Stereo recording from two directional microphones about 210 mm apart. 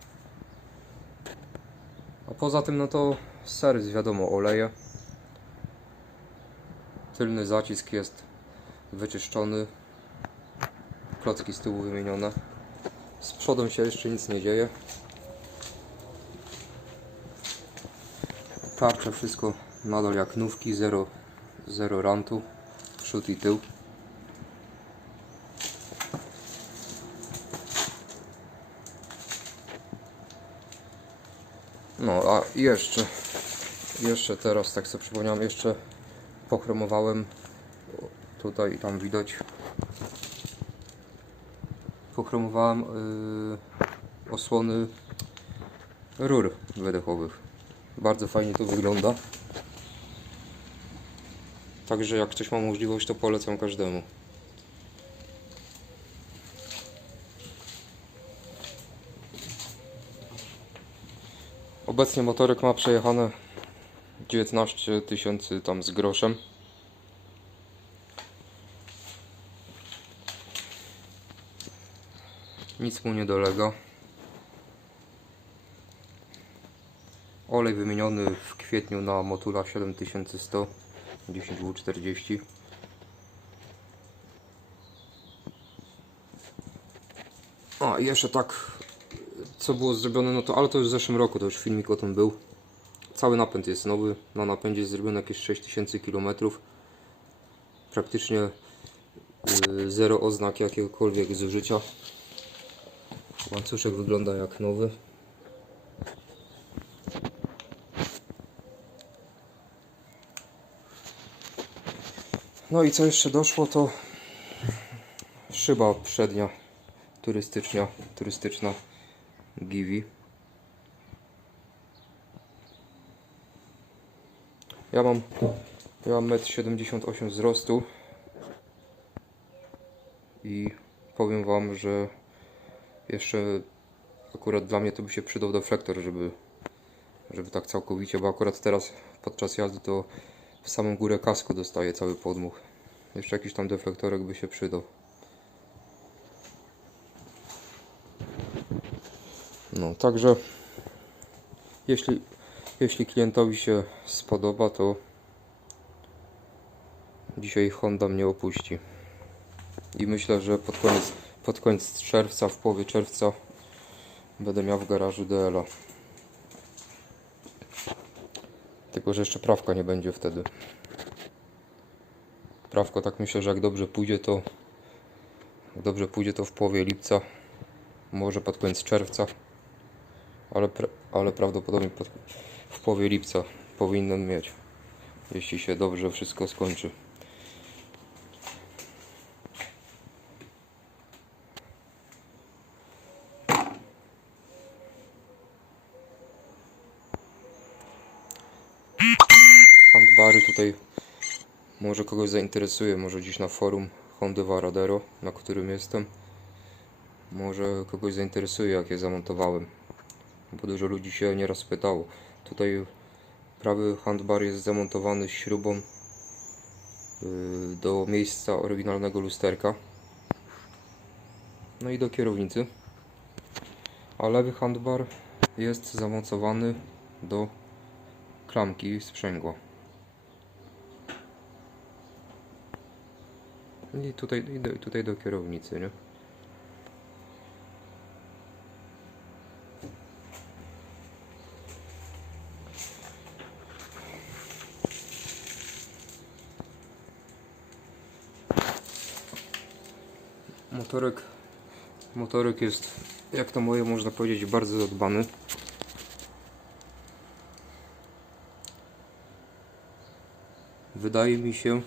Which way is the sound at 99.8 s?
20° right (ahead or behind).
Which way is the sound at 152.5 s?
10° right (ahead or behind).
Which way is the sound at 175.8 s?
Centre (ahead or behind).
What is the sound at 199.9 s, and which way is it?
Bicycle bell, 5° right (ahead or behind).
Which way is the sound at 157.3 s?
Centre (ahead or behind).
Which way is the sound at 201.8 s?
5° right (ahead or behind).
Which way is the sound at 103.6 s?
20° right (ahead or behind).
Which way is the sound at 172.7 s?
Centre (ahead or behind).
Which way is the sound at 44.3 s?
5° right (ahead or behind).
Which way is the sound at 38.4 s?
10° right (ahead or behind).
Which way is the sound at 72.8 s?
5° right (ahead or behind).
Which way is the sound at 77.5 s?
5° right (ahead or behind).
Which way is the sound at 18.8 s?
10° right (ahead or behind).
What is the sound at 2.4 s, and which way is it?
Speech, 20° right (ahead or behind).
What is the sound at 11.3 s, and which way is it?
Speech, centre (ahead or behind).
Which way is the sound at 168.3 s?
5° right (ahead or behind).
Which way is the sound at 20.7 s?
10° right (ahead or behind).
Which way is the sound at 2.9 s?
Centre (ahead or behind).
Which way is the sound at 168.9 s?
5° right (ahead or behind).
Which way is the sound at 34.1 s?
25° right (ahead or behind).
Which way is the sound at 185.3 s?
5° left (ahead or behind).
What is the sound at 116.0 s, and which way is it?
Speech, 5° right (ahead or behind).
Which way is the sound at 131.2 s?
5° right (ahead or behind).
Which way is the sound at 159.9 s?
Centre (ahead or behind).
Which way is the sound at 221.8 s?
Centre (ahead or behind).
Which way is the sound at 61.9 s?
5° right (ahead or behind).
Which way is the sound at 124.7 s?
10° right (ahead or behind).